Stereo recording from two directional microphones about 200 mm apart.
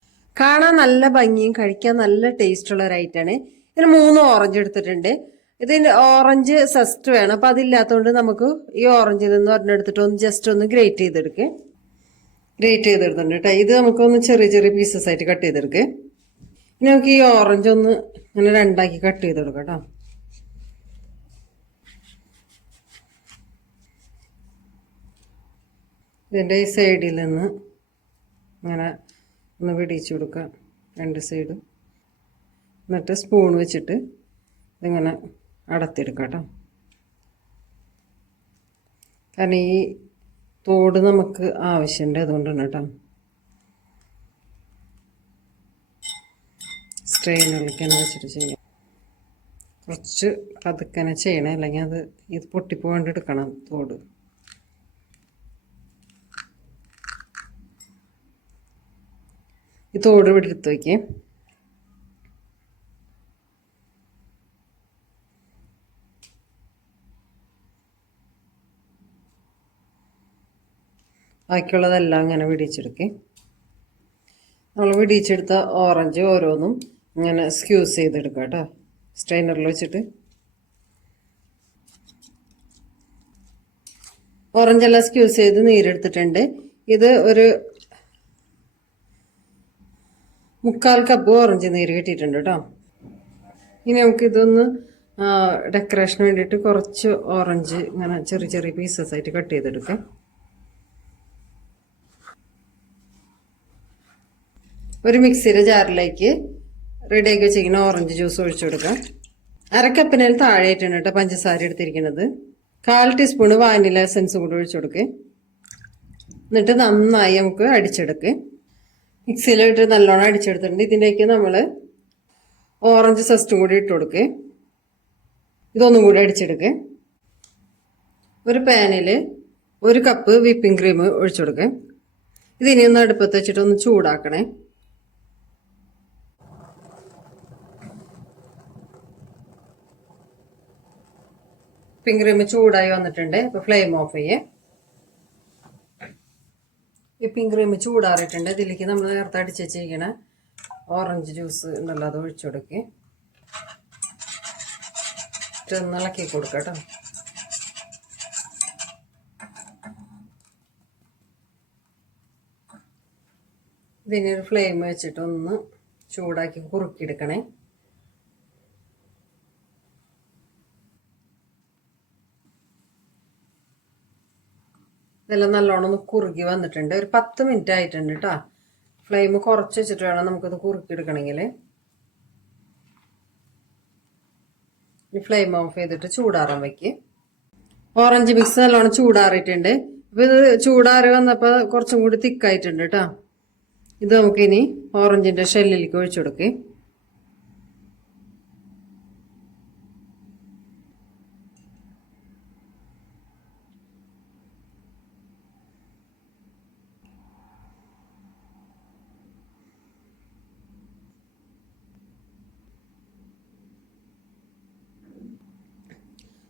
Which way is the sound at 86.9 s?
40° right (ahead or behind).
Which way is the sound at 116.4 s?
40° right (ahead or behind).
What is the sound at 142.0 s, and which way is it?
Speech, 45° right (ahead or behind).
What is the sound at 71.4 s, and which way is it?
Speech, 45° right (ahead or behind).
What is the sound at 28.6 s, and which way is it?
Speech, 45° right (ahead or behind).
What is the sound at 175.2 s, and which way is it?
Speech, 45° right (ahead or behind).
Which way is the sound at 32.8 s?
50° right (ahead or behind).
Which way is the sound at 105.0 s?
45° right (ahead or behind).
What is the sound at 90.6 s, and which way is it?
Speech, 30° right (ahead or behind).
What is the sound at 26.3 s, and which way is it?
Speech, 50° right (ahead or behind).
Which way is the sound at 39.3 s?
40° right (ahead or behind).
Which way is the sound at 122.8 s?
35° right (ahead or behind).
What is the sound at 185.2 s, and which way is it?
Speech, 45° right (ahead or behind).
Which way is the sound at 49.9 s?
50° right (ahead or behind).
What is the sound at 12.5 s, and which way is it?
A man's voice, 35° right (ahead or behind).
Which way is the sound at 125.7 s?
30° right (ahead or behind).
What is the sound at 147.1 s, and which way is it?
Speech, 25° right (ahead or behind).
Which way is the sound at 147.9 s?
40° right (ahead or behind).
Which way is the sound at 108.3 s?
40° right (ahead or behind).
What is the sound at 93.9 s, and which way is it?
Speech, 30° right (ahead or behind).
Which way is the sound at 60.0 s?
40° right (ahead or behind).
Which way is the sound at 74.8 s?
40° right (ahead or behind).